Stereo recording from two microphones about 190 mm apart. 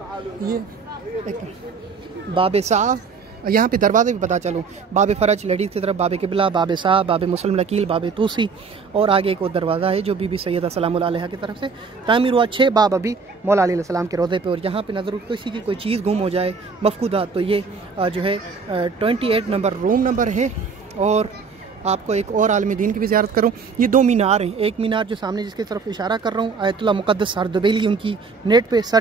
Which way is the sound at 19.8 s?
45° right (ahead or behind).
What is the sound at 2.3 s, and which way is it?
A man's voice, 30° right (ahead or behind).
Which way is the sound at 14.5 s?
30° right (ahead or behind).